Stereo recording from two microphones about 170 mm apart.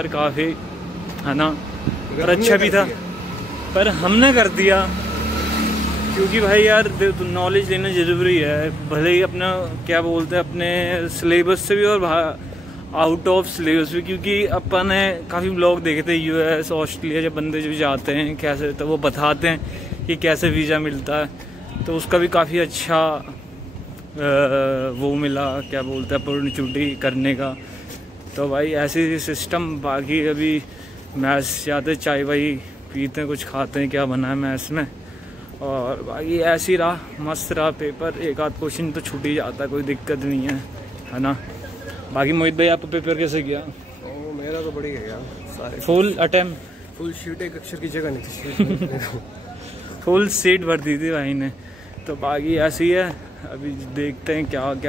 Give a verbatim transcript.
काफ़ी है ना, और अच्छा भी था, पर हमने कर दिया क्योंकि भाई यार नॉलेज लेना ज़रूरी है। भले ही अपना क्या बोलते हैं अपने सिलेबस से भी और आउट ऑफ सिलेबस भी, क्योंकि अपन ने काफ़ी ब्लॉग देखे थे यूएस ऑस्ट्रेलिया जब बंदे जो जाते हैं कैसे, तो वो बताते हैं कि कैसे वीज़ा मिलता है, तो उसका भी काफ़ी अच्छा आ, वो मिला क्या बोलते हैं अपॉर्चुनिटी करने का। तो भाई ऐसे ही सिस्टम। बाकी अभी मैस जाते चाय वाई पीते हैं, कुछ खाते हैं, क्या बना है मैस में, और बाकी ऐसी रहा, मस्त रहा पेपर। एक आध क्वेश्चन तो छूट ही जाता है, कोई दिक्कत नहीं है, है ना। बाकी मोहित भाई आपका पेपर कैसे गया? ओ, मेरा तो बढ़िया गया, सारे फुल अटेम्प्ट, फुल शीट, एक अक्षर की जगह नहीं थी फुल सीट भर दी थी भाई ने। तो बाकी ऐसी है, अभी देखते हैं क्या क्या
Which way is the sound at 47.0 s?
5° left (ahead or behind).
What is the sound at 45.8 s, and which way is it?
A man's voice, 40° right (ahead or behind).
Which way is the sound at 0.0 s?
Centre (ahead or behind).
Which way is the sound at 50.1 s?
5° right (ahead or behind).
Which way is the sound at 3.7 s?
30° right (ahead or behind).